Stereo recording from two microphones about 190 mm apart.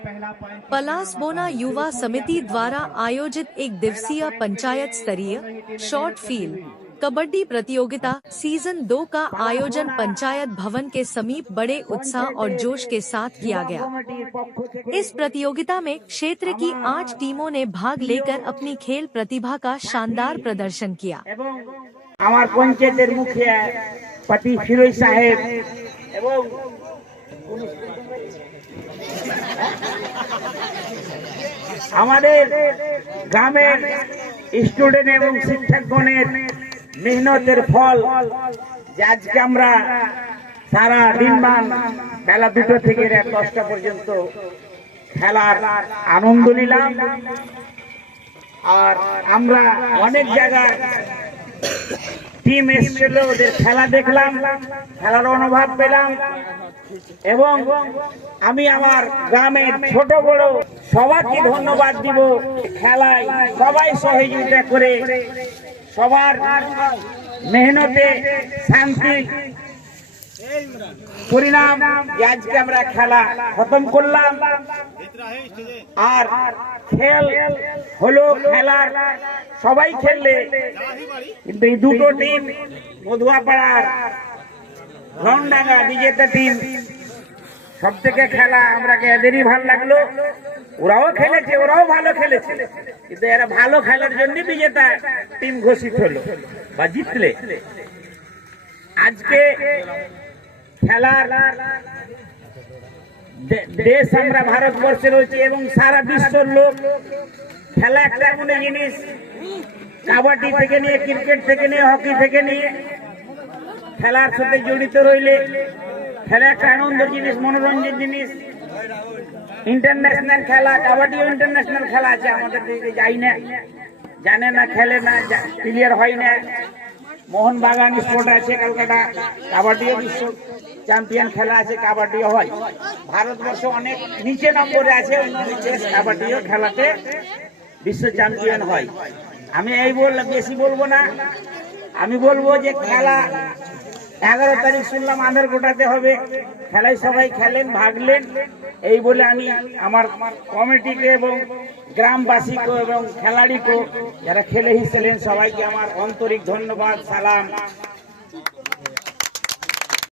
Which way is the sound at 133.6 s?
40° right (ahead or behind).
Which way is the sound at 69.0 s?
35° right (ahead or behind).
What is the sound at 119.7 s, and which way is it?
A man's voice, 60° right (ahead or behind).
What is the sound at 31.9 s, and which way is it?
A man's voice, 35° right (ahead or behind).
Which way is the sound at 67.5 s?
45° right (ahead or behind).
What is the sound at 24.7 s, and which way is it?
A man's voice, 40° right (ahead or behind).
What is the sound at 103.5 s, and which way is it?
A man's voice, 60° right (ahead or behind).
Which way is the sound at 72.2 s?
35° right (ahead or behind).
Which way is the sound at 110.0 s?
60° right (ahead or behind).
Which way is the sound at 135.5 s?
45° right (ahead or behind).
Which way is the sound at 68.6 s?
50° right (ahead or behind).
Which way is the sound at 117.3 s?
60° right (ahead or behind).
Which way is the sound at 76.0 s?
35° right (ahead or behind).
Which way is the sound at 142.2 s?
50° right (ahead or behind).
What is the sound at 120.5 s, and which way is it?
A man's voice, 55° right (ahead or behind).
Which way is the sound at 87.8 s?
55° right (ahead or behind).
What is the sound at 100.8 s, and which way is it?
A man's voice, 60° right (ahead or behind).